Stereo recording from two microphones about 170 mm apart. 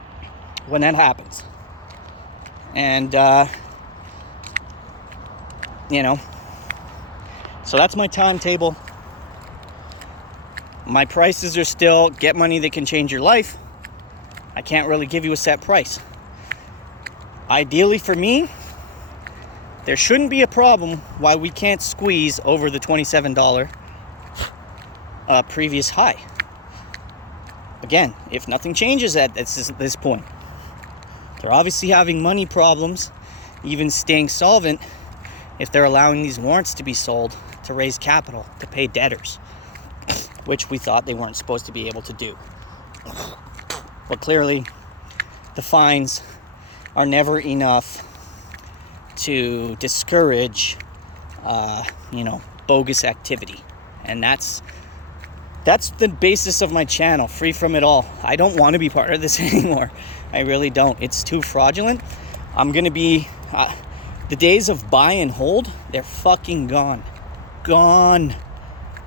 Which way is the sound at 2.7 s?
35° left (ahead or behind).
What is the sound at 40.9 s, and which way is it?
Speech, 55° left (ahead or behind).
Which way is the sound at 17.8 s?
65° left (ahead or behind).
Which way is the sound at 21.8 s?
90° left.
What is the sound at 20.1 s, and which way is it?
Speech, 45° left (ahead or behind).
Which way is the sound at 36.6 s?
80° left.